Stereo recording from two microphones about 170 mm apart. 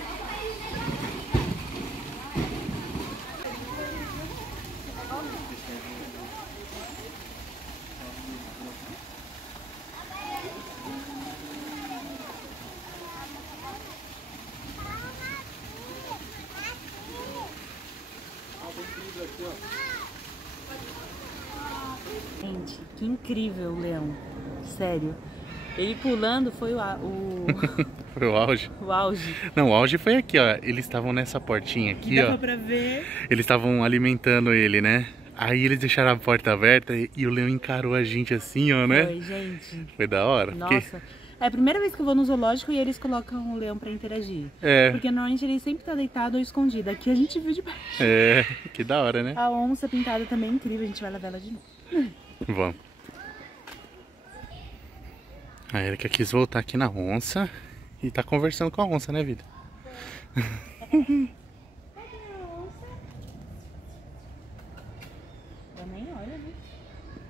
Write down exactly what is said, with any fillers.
Gente, que incrível o leão, sério. Ele pulando foi o... o... foi o auge. O auge. Não, o auge foi aqui, ó. Eles estavam nessa portinha aqui, ó. Dava pra ver. Eles estavam alimentando ele, né? Aí eles deixaram a porta aberta e o leão encarou a gente assim, ó, né? Foi, gente. Foi da hora. Nossa. Porque... é a primeira vez que eu vou no zoológico e eles colocam o leão pra interagir. É. Porque normalmente ele sempre tá deitado ou escondido. Aqui a gente viu de baixo. É, que da hora, né? A onça pintada também é incrível. A gente vai lavar ela de novo. Vamos. A Erika quis voltar aqui na onça e tá conversando com a onça, né, vida? Eu nem olho, né?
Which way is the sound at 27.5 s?
5° right (ahead or behind).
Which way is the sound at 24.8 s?
20° left (ahead or behind).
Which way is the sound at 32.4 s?
90° left.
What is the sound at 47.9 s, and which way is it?
Speech, centre (ahead or behind).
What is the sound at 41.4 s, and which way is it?
Speech, 30° left (ahead or behind).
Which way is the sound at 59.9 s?
5° left (ahead or behind).